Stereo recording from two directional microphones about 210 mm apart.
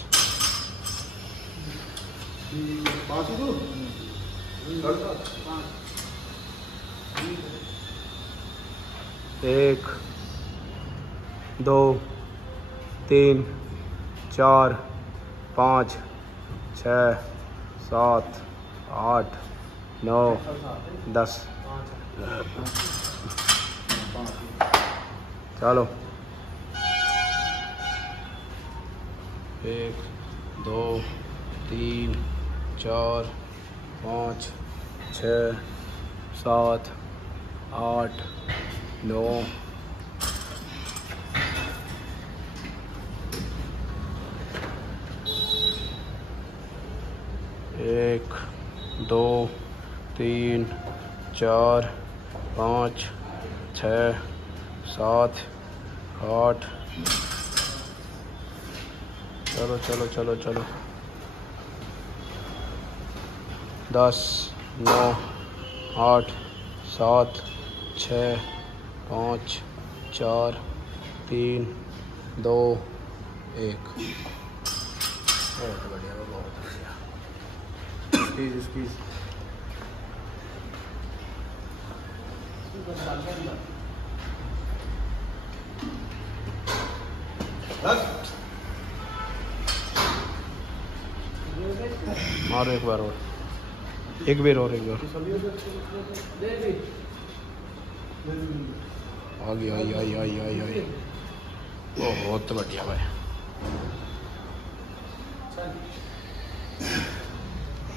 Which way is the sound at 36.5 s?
5° right (ahead or behind).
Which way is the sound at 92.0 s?
Centre (ahead or behind).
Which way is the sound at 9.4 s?
Centre (ahead or behind).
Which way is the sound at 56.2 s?
5° right (ahead or behind).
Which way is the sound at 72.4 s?
20° right (ahead or behind).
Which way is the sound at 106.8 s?
Centre (ahead or behind).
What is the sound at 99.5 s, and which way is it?
A man's voice, 20° right (ahead or behind).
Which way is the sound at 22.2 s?
Centre (ahead or behind).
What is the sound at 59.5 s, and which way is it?
Speech, centre (ahead or behind).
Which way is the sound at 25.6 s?
Centre (ahead or behind).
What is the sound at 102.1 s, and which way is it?
Speech, centre (ahead or behind).